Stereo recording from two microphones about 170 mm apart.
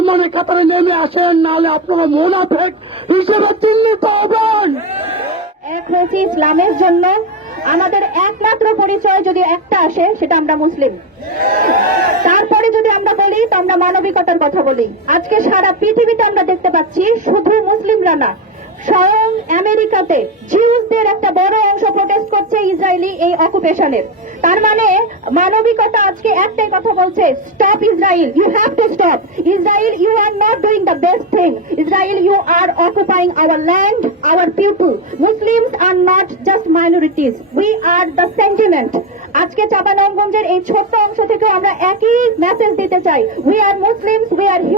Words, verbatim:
মানে কাতারে নেমে আসেন, নাহলে আপনারা মুনাফিক হিসেবে চিহ্নিত হবেন। এক হচ্ছে ইসলামের জন্য আমাদের একমাত্র পরিচয় যদি একটা আসে, সেটা আমরা মুসলিম। তারপরে যদি আমরা বলি তো আমরা মানবিকতার কথা বলি। আজকে সারা পৃথিবীতে আমরা দেখতে পাচ্ছি শুধু মুসলিমরা না, স্বয়ং আমেরিকাতে জিউসদের একটা বড় অংশ প্রোটেস্ট করছে ইসরায়েলি এই অকুপেশনের। তার মানে মানবিকতা আজকে একটাই কথা বলছে, stop Israel, you have to stop Israel, you are not doing the best thing Israel, you R occupying our land, hour people. Muslims are not just minorities, we are the sentiment. আজকে চাঁপাইনবাবগঞ্জের এই ছোট্ট অংশ থেকে আমরা একই message দিতে চাই, we are Muslims, we are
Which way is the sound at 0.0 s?
35° right (ahead or behind).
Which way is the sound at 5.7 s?
50° right (ahead or behind).